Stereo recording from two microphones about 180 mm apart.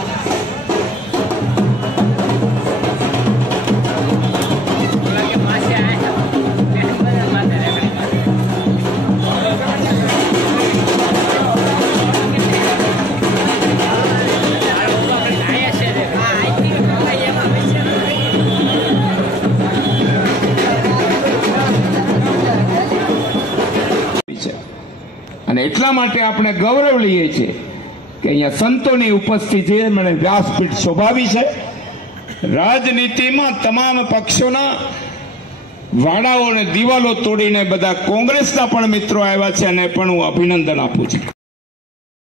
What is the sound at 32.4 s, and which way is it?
A man's voice, 55° left (ahead or behind).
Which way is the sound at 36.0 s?
45° left (ahead or behind).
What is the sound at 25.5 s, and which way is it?
A man's voice, 25° left (ahead or behind).